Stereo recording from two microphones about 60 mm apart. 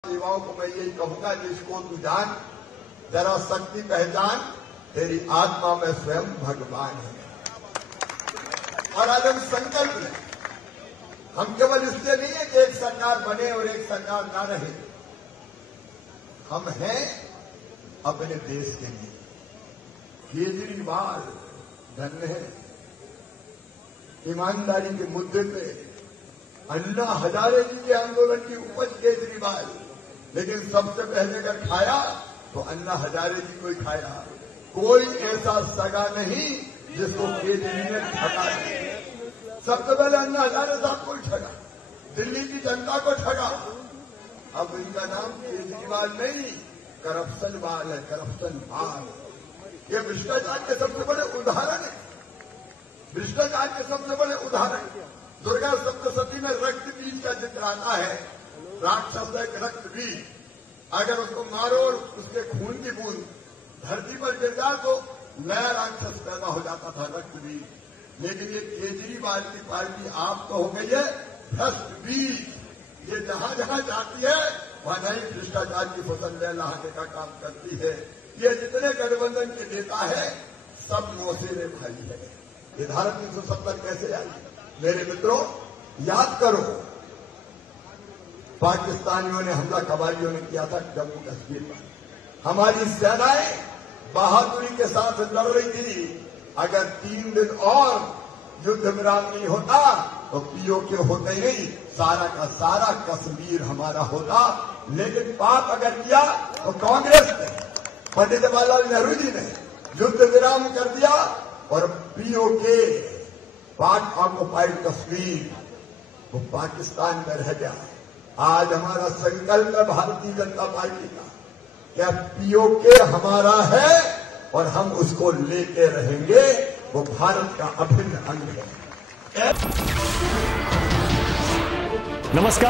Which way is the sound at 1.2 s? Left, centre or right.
Right.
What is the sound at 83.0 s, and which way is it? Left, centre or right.
A man's voice, right.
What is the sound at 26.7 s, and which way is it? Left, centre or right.
A man's voice, right.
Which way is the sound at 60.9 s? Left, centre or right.
Right.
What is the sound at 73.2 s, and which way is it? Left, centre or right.
A man's voice, right.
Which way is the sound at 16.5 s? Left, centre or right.
Right.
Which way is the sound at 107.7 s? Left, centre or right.
Right.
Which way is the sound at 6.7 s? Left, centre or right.
Right.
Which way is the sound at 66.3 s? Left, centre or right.
Right.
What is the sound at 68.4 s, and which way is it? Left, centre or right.
A man's voice, right.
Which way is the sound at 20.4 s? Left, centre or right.
Right.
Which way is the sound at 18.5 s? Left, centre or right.
Right.